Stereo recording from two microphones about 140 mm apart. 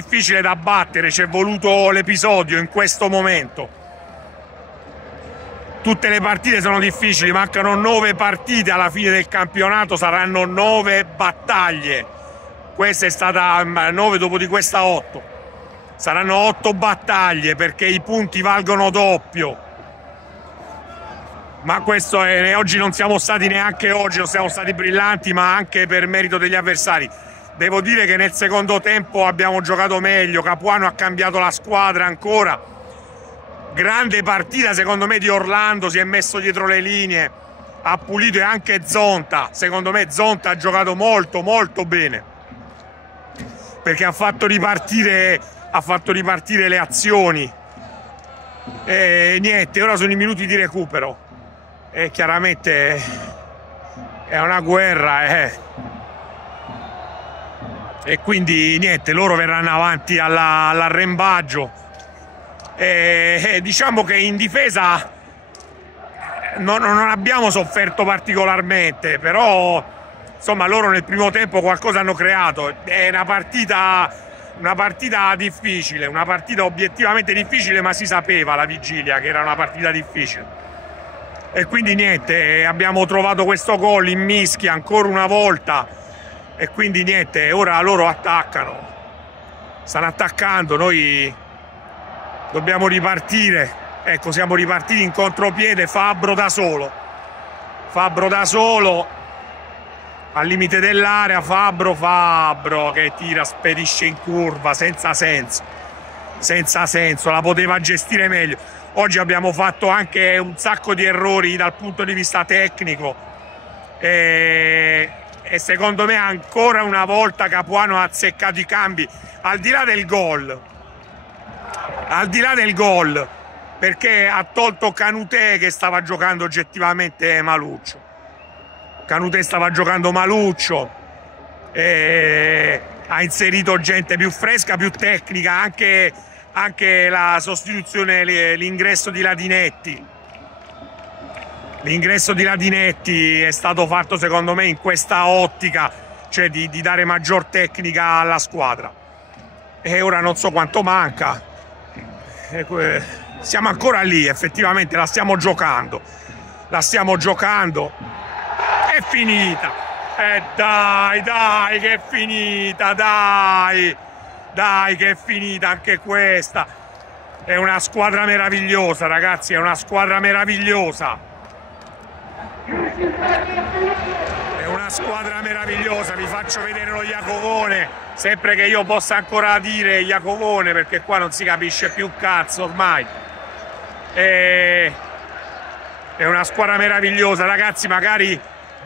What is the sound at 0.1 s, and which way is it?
A man's voice, 15° right (ahead or behind).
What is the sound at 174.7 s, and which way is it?
A man's voice, 15° right (ahead or behind).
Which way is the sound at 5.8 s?
15° right (ahead or behind).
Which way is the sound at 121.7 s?
20° right (ahead or behind).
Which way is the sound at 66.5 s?
20° right (ahead or behind).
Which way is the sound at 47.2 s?
25° right (ahead or behind).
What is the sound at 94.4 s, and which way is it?
A man's voice, 25° right (ahead or behind).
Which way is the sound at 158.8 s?
20° right (ahead or behind).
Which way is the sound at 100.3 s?
20° right (ahead or behind).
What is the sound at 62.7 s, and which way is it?
A man's voice, 15° right (ahead or behind).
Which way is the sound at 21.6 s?
15° right (ahead or behind).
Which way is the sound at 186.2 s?
10° right (ahead or behind).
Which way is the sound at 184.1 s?
10° right (ahead or behind).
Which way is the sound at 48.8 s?
25° right (ahead or behind).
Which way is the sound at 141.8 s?
20° right (ahead or behind).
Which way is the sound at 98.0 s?
25° right (ahead or behind).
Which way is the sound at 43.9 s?
20° right (ahead or behind).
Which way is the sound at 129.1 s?
25° right (ahead or behind).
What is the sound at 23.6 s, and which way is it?
A man's voice, 15° right (ahead or behind).